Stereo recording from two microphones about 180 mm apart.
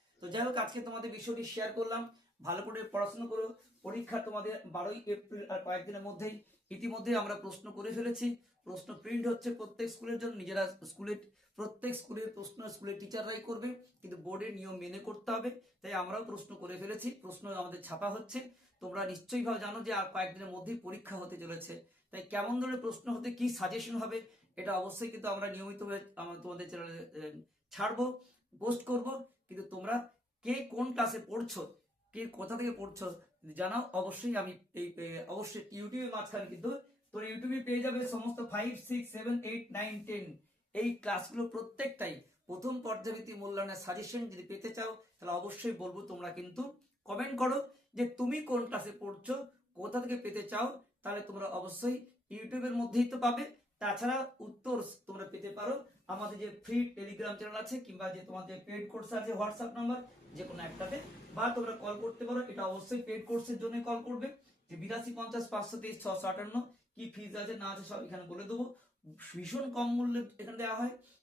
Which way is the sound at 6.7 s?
Centre (ahead or behind).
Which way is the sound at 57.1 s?
Centre (ahead or behind).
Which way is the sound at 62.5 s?
Centre (ahead or behind).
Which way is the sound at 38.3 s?
10° left (ahead or behind).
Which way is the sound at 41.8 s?
10° right (ahead or behind).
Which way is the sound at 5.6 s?
15° left (ahead or behind).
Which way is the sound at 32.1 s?
10° right (ahead or behind).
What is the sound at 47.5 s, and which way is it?
Speech, centre (ahead or behind).